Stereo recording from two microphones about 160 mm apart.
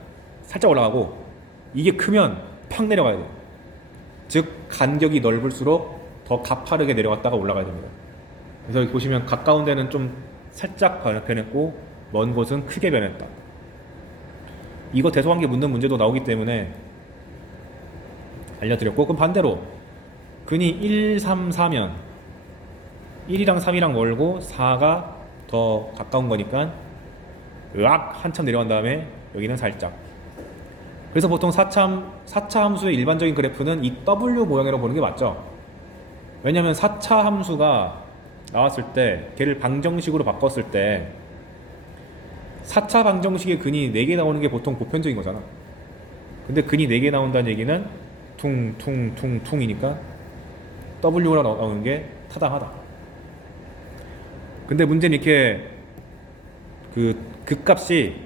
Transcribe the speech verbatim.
살짝 올라가고 이게 크면 팍 내려가야 돼요. 즉 간격이 넓을수록 더 가파르게 내려갔다가 올라가야 됩니다. 그래서 여기 보시면 가까운 데는 좀 살짝 변했고 먼 곳은 크게 변했다. 이거 대소관계 묻는 문제도 나오기 때문에 알려드렸고, 그럼 반대로 근이 일, 삼, 사면 일이랑 삼이랑 멀고 사가 더 가까운 거니까 으악 한참 내려간 다음에 여기는 살짝. 그래서 보통 사 차, 사 차 함수의 일반적인 그래프는 이 W 모양으로 보는 게 맞죠. 왜냐면 사 차 함수가 나왔을 때 걔를 방정식으로 바꿨을 때 사 차 방정식의 근이 네 개 나오는 게 보통 보편적인 거잖아. 근데 근이 네 개 나온다는 얘기는 퉁퉁퉁퉁이니까 W가 나오는 게 타당하다. 근데 문제는 이렇게 그 극값이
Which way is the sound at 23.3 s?
45° right (ahead or behind).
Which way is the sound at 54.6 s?
55° right (ahead or behind).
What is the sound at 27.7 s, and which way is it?
A man's voice, 50° right (ahead or behind).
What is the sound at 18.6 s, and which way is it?
A man's voice, 45° right (ahead or behind).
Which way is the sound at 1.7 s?
50° right (ahead or behind).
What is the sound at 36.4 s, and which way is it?
A man's voice, 40° right (ahead or behind).